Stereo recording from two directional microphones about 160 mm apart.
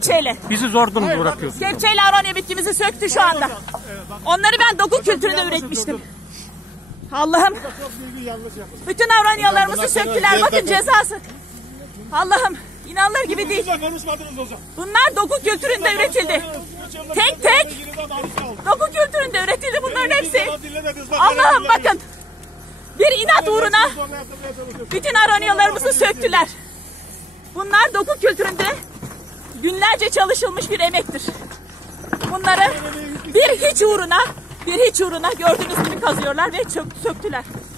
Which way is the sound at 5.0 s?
10° left (ahead or behind).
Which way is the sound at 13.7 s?
50° right (ahead or behind).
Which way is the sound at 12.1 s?
10° right (ahead or behind).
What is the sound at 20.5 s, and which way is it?
Speech, 55° right (ahead or behind).